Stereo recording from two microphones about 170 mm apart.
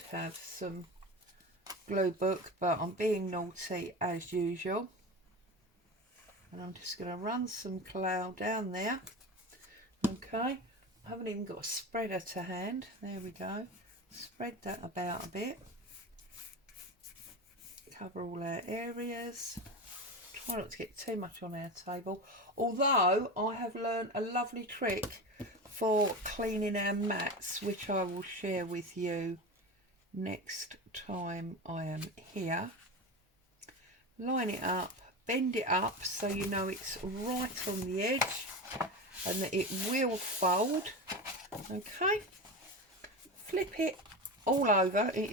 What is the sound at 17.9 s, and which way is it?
Speech, 45° right (ahead or behind).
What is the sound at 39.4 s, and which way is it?
Speech, 45° right (ahead or behind).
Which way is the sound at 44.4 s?
50° right (ahead or behind).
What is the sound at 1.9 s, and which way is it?
Speech, 50° right (ahead or behind).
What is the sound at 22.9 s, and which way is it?
Speech, 45° right (ahead or behind).